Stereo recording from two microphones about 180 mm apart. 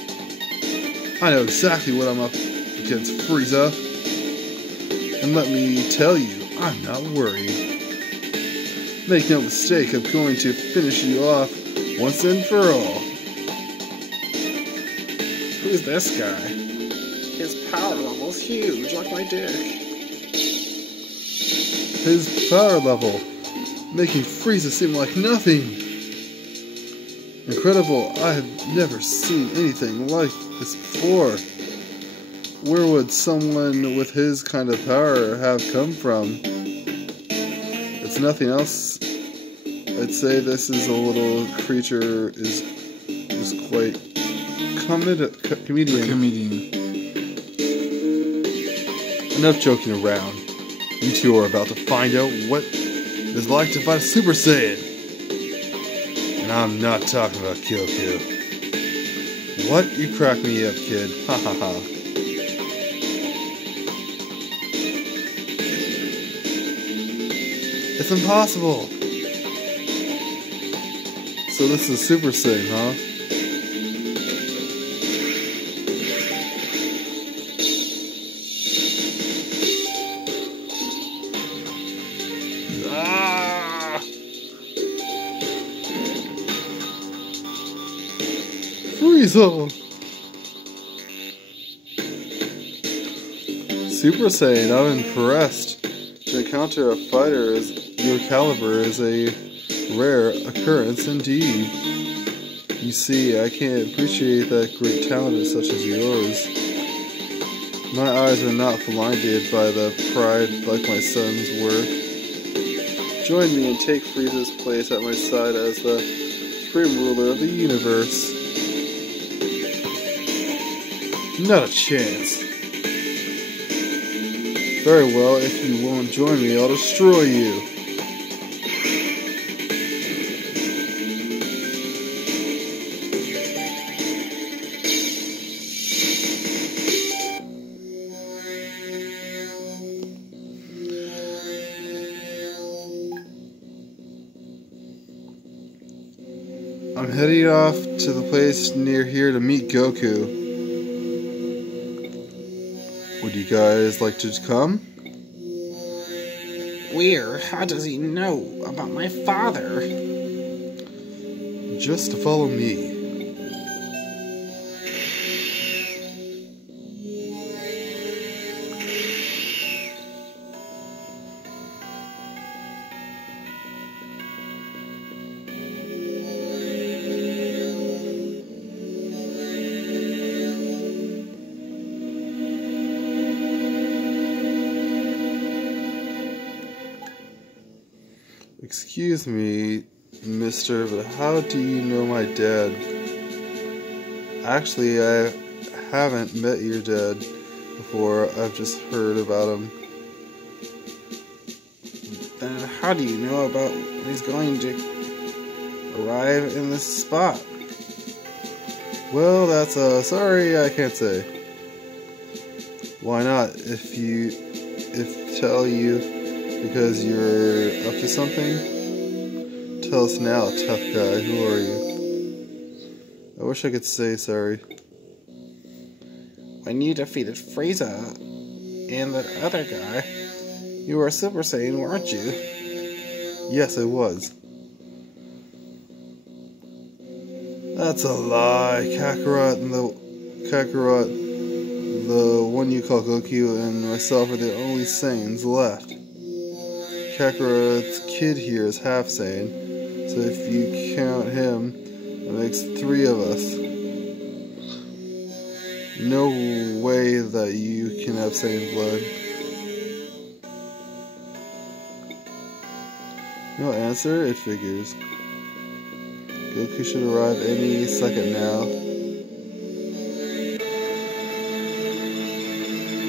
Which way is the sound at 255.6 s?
35° right (ahead or behind).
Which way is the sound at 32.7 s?
25° left (ahead or behind).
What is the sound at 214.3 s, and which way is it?
Music, 30° right (ahead or behind).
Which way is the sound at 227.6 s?
15° left (ahead or behind).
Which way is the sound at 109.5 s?
15° left (ahead or behind).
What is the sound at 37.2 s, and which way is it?
Music, 30° right (ahead or behind).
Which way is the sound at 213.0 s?
10° left (ahead or behind).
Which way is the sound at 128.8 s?
55° right (ahead or behind).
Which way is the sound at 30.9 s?
30° right (ahead or behind).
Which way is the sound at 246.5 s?
35° right (ahead or behind).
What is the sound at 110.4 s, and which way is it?
Music, 30° right (ahead or behind).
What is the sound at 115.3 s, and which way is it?
Speech, 10° left (ahead or behind).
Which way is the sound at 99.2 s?
30° right (ahead or behind).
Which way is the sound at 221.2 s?
35° right (ahead or behind).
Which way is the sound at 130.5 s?
55° right (ahead or behind).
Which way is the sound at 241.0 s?
30° right (ahead or behind).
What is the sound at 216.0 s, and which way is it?
Music, 35° right (ahead or behind).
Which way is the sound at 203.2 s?
15° left (ahead or behind).